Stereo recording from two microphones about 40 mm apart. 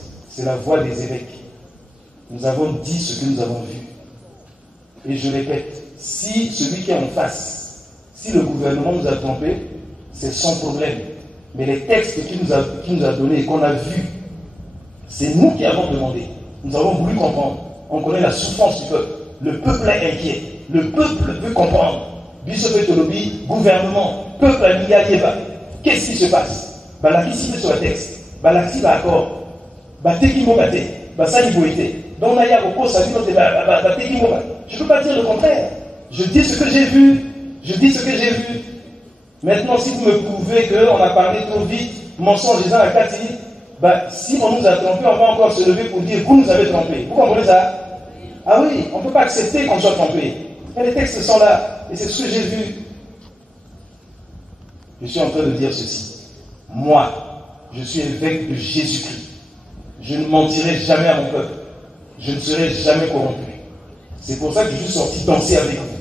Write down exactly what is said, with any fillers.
C'est la voie des évêques. Nous avons dit ce que nous avons vu. Et je répète, si celui qui est en face, si le gouvernement nous a trompés, c'est son problème. Mais les textes qu'il nous a, qu'il nous a donnés et qu'on a vus, c'est nous qui avons demandé. Nous avons voulu comprendre. On connaît la souffrance du peuple. Le peuple est inquiet. Le peuple veut comprendre. Bisopetolobi, gouvernement, peuple à Yéba. Qu'est-ce qui se passe? Balaki cité sur le texte. Balaki va accord. Bateki mobate. Basali boité. Donc on a eu au ça dit bateki mobate. Je ne peux pas dire le contraire. Je dis ce que j'ai vu. Je dis ce que j'ai vu. Maintenant, si vous me prouvez qu'on a parlé trop vite, mensonge disant à Cathy, bah, si on nous a trompés, on va encore se lever pour dire vous nous avez trompés. Vous comprenez ça? Ah oui, on ne peut pas accepter qu'on soit trompé. Et les textes sont là, et c'est ce que j'ai vu. Je suis en train de dire ceci. Moi, je suis évêque de Jésus-Christ. Je ne mentirai jamais à mon peuple. Je ne serai jamais corrompu. C'est pour ça que je suis sorti danser avec vous.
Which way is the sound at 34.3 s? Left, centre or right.
Centre.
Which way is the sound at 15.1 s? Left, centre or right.
Centre.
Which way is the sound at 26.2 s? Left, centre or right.
Left.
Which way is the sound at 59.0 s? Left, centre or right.
Centre.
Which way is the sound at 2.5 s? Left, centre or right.
Centre.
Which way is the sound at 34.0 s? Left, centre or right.
Left.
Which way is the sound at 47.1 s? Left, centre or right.
Left.